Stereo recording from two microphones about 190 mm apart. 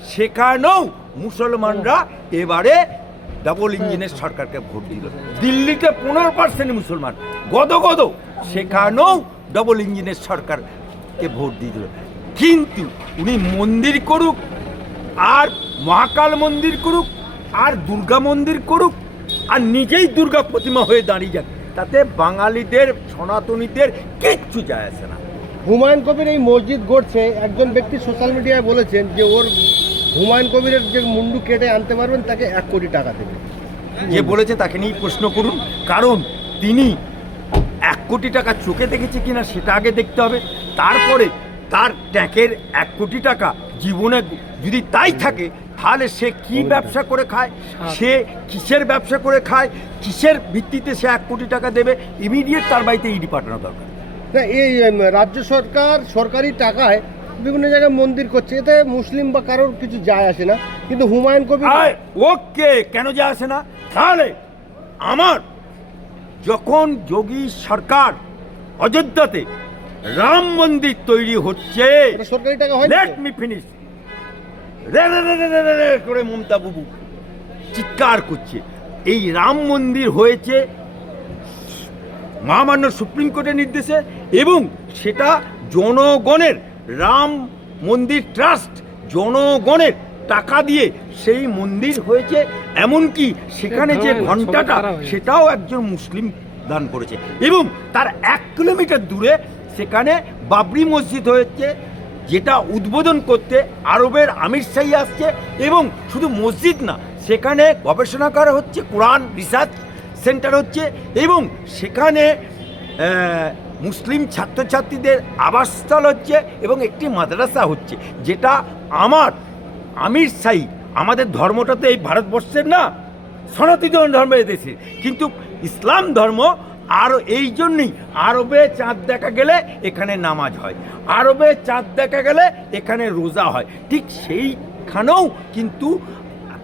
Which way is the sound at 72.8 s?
10° left (ahead or behind).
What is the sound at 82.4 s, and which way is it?
A man's voice, 5° left (ahead or behind).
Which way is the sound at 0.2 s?
Centre (ahead or behind).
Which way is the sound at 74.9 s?
15° left (ahead or behind).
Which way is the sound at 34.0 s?
5° left (ahead or behind).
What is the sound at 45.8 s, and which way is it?
A man's voice, 5° left (ahead or behind).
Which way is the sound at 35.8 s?
10° left (ahead or behind).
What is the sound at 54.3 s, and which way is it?
A man's voice, 50° right (ahead or behind).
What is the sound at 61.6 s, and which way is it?
A man's voice, 10° left (ahead or behind).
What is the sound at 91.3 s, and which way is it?
A man's voice, 5° left (ahead or behind).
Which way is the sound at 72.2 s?
45° right (ahead or behind).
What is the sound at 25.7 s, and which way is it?
Speech, 35° right (ahead or behind).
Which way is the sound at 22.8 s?
5° left (ahead or behind).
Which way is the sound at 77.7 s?
Centre (ahead or behind).